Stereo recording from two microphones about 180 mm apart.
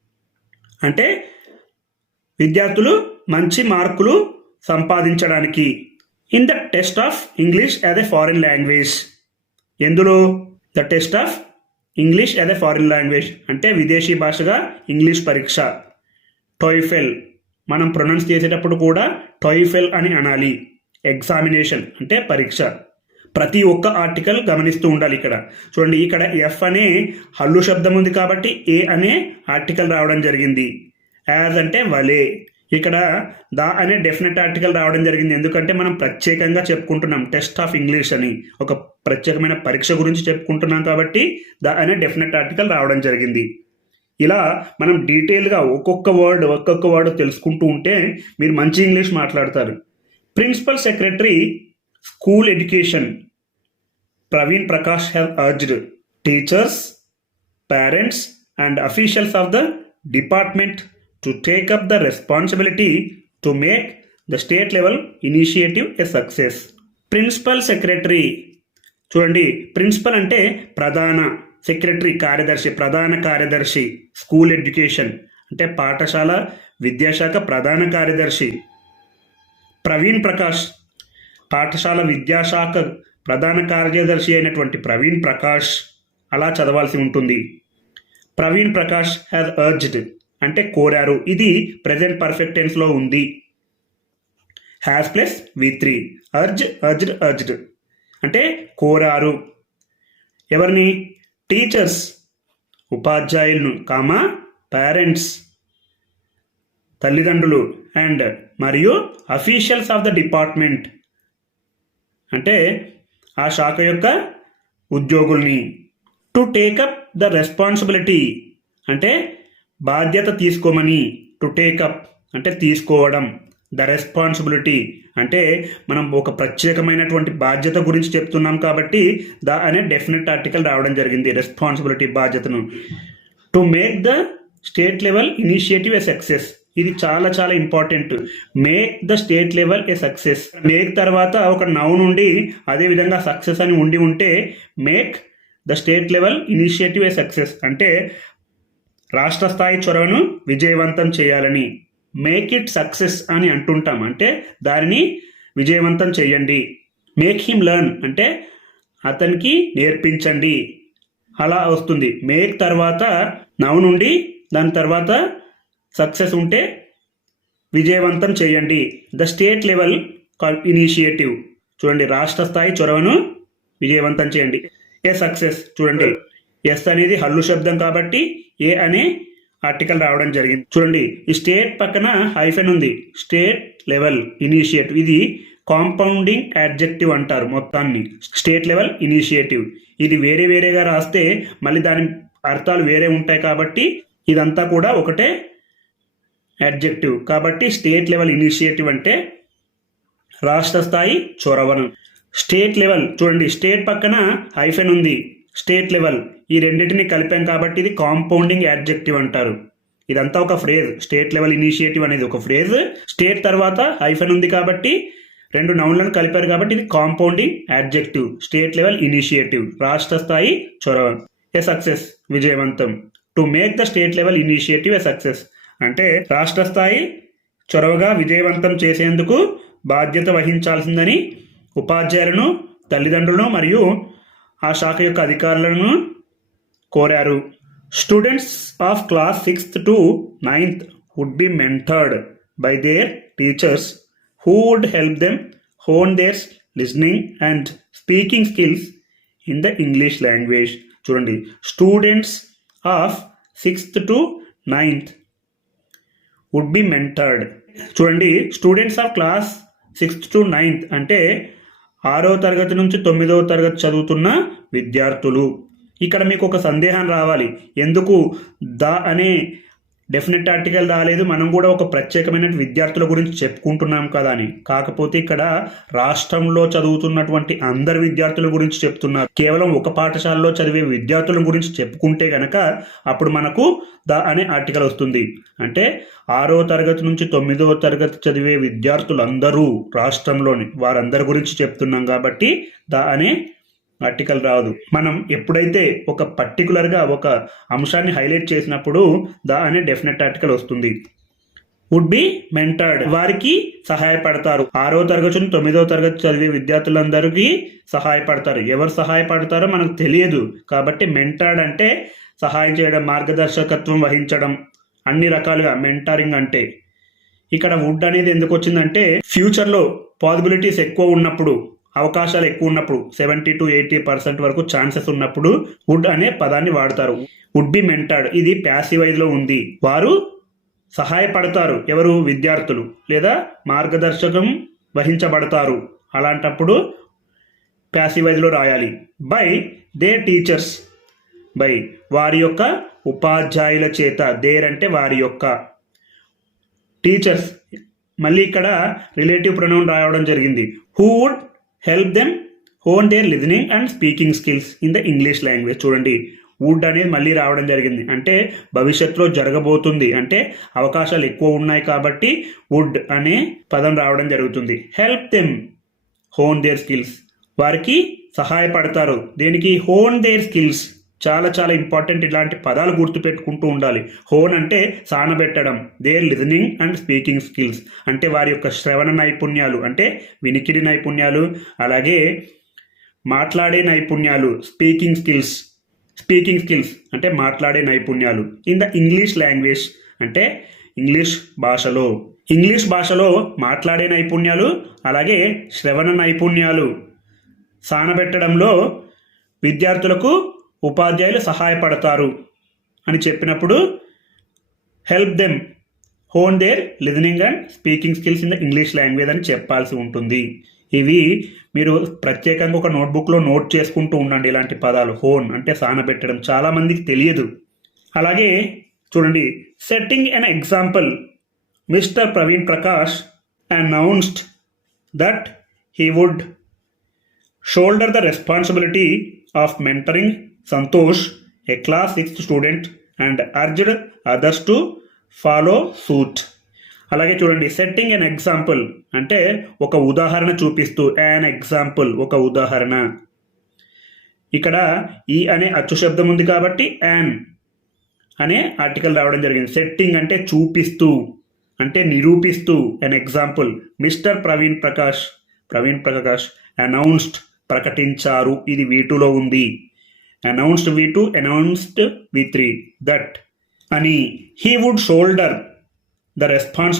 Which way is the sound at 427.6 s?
35° right (ahead or behind).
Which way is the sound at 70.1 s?
35° right (ahead or behind).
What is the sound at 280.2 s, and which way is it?
Speech, 35° right (ahead or behind).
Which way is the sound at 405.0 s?
35° right (ahead or behind).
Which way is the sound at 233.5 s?
35° right (ahead or behind).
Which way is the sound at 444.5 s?
30° right (ahead or behind).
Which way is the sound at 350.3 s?
35° right (ahead or behind).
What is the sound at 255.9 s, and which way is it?
Clicking, 30° right (ahead or behind).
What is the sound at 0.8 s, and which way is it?
A man's voice, 35° right (ahead or behind).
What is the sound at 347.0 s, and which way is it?
Speech, 35° right (ahead or behind).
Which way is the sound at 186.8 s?
35° right (ahead or behind).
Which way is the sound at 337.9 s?
30° right (ahead or behind).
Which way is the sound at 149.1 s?
40° right (ahead or behind).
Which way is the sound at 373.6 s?
35° right (ahead or behind).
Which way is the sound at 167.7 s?
35° right (ahead or behind).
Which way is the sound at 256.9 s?
30° right (ahead or behind).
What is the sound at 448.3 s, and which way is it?
Speech, 30° right (ahead or behind).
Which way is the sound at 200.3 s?
35° right (ahead or behind).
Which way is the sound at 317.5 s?
35° right (ahead or behind).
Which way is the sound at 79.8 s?
35° right (ahead or behind).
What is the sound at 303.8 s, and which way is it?
A man's voice, 35° right (ahead or behind).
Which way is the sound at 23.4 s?
35° right (ahead or behind).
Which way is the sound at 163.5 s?
35° right (ahead or behind).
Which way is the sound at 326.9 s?
35° right (ahead or behind).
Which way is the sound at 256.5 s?
30° right (ahead or behind).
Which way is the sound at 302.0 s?
35° right (ahead or behind).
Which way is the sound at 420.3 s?
30° right (ahead or behind).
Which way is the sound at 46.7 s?
30° right (ahead or behind).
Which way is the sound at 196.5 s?
35° right (ahead or behind).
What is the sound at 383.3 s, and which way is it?
Speech, 30° right (ahead or behind).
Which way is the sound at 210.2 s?
35° right (ahead or behind).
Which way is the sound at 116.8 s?
35° right (ahead or behind).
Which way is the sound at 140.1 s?
35° right (ahead or behind).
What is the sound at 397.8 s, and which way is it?
Speech, 35° right (ahead or behind).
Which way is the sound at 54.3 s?
30° right (ahead or behind).